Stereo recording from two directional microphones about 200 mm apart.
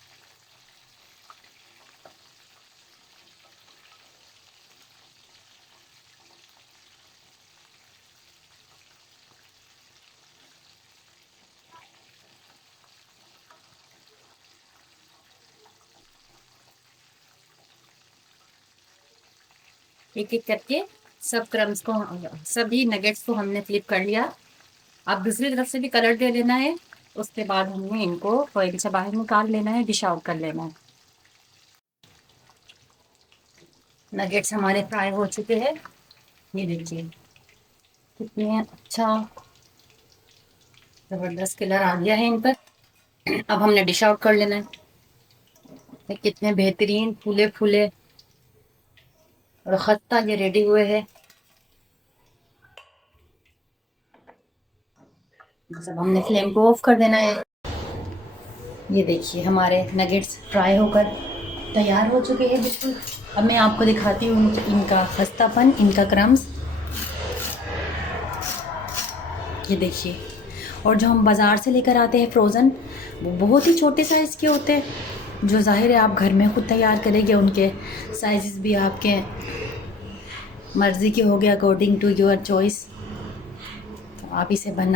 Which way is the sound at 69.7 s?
50° left (ahead or behind).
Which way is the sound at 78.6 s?
45° left (ahead or behind).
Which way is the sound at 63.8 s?
10° left (ahead or behind).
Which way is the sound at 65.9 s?
45° left (ahead or behind).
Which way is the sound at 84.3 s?
45° left (ahead or behind).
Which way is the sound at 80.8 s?
50° left (ahead or behind).